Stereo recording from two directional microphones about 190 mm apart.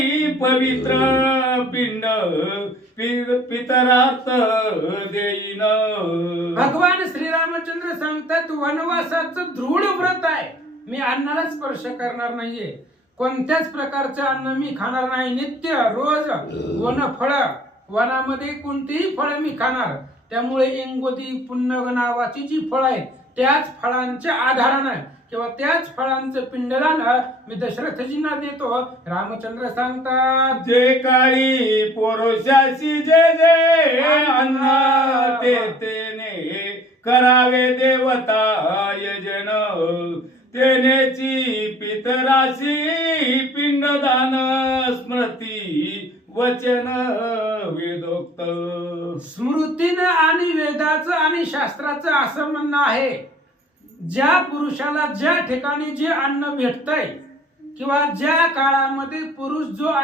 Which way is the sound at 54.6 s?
5° right (ahead or behind).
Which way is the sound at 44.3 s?
15° left (ahead or behind).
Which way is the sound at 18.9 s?
10° right (ahead or behind).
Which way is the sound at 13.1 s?
5° right (ahead or behind).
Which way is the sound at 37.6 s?
15° left (ahead or behind).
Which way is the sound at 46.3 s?
15° left (ahead or behind).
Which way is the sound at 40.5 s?
15° left (ahead or behind).